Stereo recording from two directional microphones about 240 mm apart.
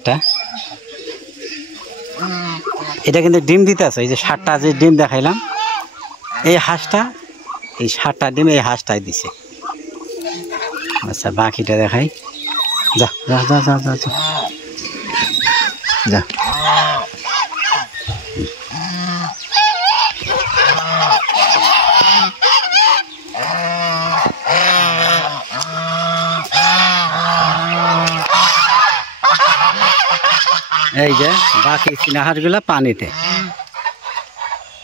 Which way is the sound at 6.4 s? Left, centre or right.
Centre.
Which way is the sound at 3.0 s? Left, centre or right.
Centre.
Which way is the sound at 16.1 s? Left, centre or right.
Centre.